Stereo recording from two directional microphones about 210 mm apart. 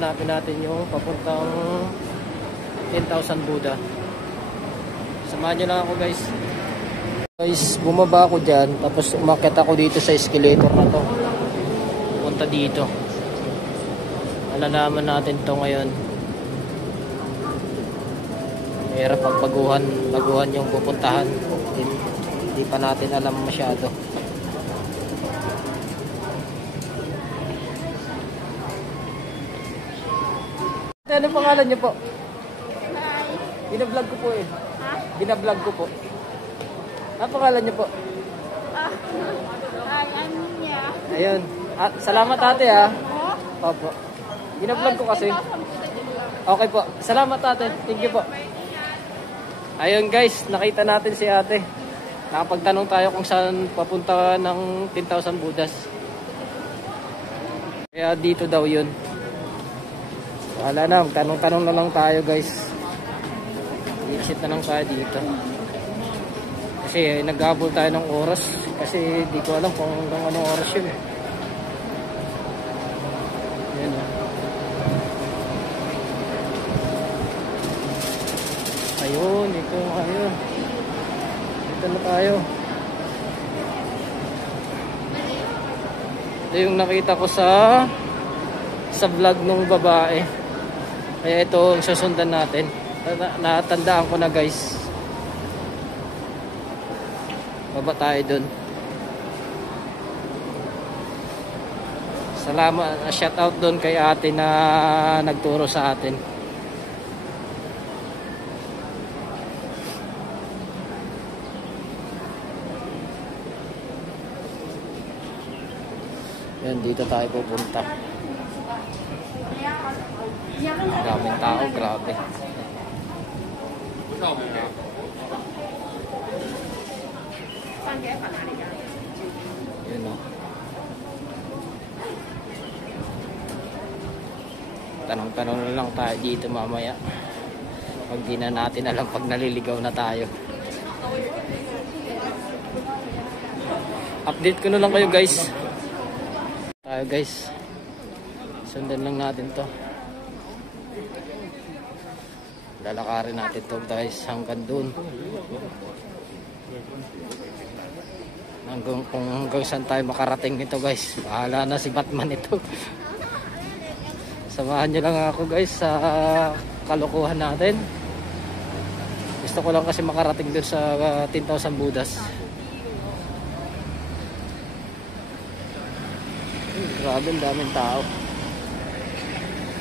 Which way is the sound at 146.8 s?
Centre (ahead or behind).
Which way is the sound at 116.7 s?
20° right (ahead or behind).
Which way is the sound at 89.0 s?
5° left (ahead or behind).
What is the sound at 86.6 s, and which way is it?
Speech, 5° right (ahead or behind).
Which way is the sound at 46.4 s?
15° right (ahead or behind).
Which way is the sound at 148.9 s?
5° left (ahead or behind).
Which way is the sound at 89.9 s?
5° left (ahead or behind).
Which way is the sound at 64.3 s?
5° right (ahead or behind).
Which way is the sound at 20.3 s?
Centre (ahead or behind).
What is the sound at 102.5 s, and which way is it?
Speech, centre (ahead or behind).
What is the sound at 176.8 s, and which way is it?
Vehicle, 50° right (ahead or behind).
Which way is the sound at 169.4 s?
5° right (ahead or behind).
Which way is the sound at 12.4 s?
Centre (ahead or behind).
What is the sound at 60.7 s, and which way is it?
Speech, 10° right (ahead or behind).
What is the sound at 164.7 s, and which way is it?
Speech, centre (ahead or behind).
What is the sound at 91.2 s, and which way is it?
Speech, centre (ahead or behind).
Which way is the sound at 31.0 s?
15° right (ahead or behind).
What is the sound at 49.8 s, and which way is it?
Speech, centre (ahead or behind).